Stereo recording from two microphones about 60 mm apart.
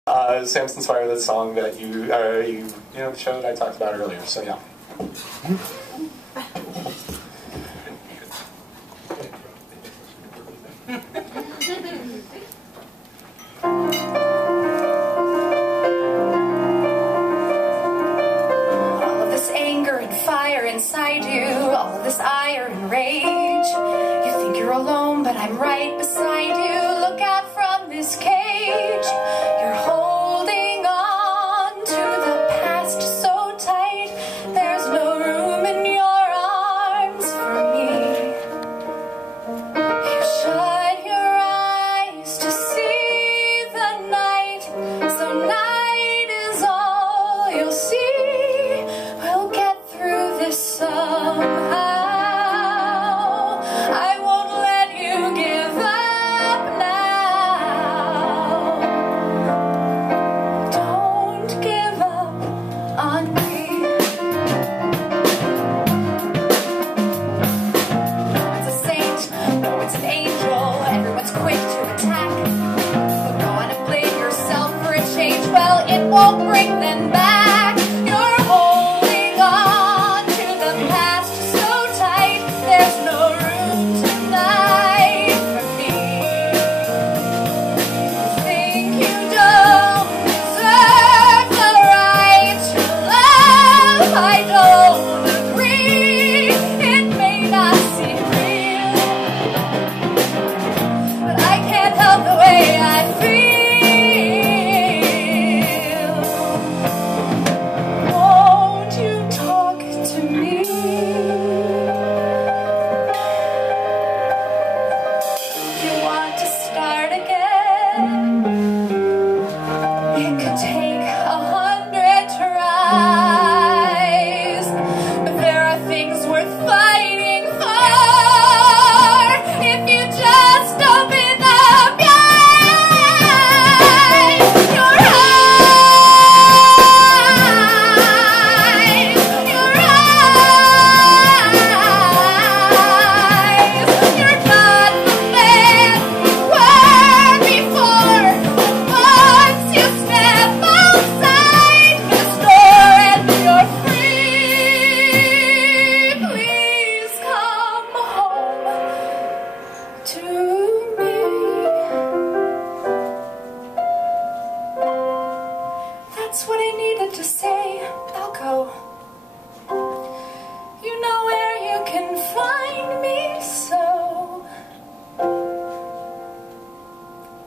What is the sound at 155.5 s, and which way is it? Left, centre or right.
Music, left.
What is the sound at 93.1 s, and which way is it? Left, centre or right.
Music, centre.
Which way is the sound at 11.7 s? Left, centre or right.
Centre.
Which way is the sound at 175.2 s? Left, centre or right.
Centre.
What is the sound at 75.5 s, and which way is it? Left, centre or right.
Music, centre.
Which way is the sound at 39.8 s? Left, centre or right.
Centre.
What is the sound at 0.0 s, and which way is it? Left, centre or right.
Speech, centre.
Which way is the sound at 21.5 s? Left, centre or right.
Centre.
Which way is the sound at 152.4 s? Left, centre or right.
Centre.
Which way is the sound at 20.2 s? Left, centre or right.
Centre.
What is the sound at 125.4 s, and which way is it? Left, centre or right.
Music, centre.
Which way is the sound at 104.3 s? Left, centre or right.
Centre.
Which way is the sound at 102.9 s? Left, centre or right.
Left.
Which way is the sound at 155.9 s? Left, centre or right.
Centre.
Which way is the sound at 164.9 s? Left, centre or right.
Centre.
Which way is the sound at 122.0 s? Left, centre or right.
Centre.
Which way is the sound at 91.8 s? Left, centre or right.
Centre.